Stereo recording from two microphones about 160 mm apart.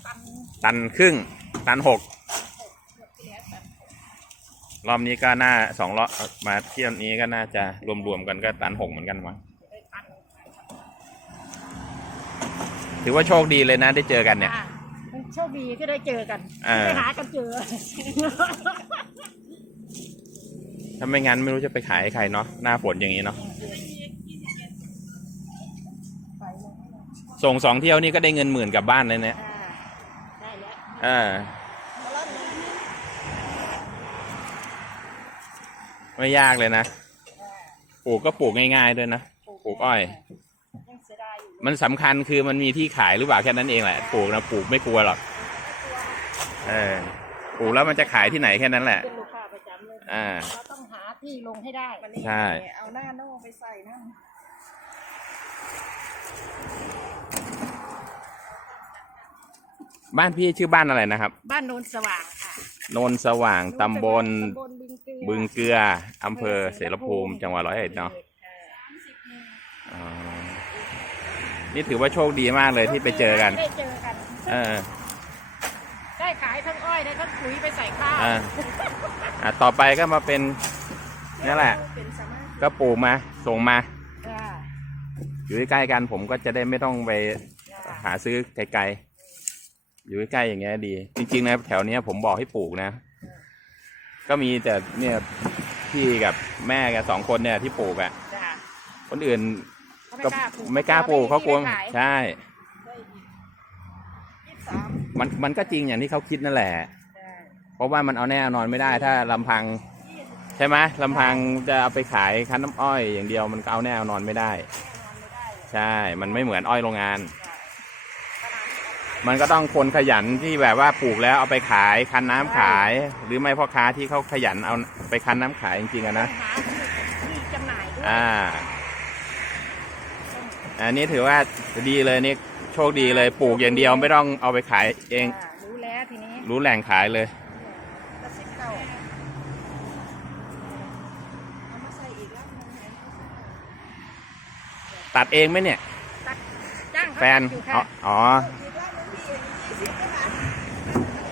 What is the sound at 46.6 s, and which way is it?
A man's voice, 20° left (ahead or behind).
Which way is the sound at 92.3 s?
20° left (ahead or behind).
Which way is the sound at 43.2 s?
35° left (ahead or behind).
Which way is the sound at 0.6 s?
15° left (ahead or behind).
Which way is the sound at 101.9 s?
Centre (ahead or behind).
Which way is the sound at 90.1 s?
Centre (ahead or behind).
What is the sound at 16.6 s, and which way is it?
Speech, 25° left (ahead or behind).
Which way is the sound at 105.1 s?
15° left (ahead or behind).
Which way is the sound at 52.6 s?
45° right (ahead or behind).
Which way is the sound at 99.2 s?
Centre (ahead or behind).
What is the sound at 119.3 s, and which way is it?
Speech, 20° right (ahead or behind).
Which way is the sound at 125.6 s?
15° right (ahead or behind).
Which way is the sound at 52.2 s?
20° left (ahead or behind).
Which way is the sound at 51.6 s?
40° left (ahead or behind).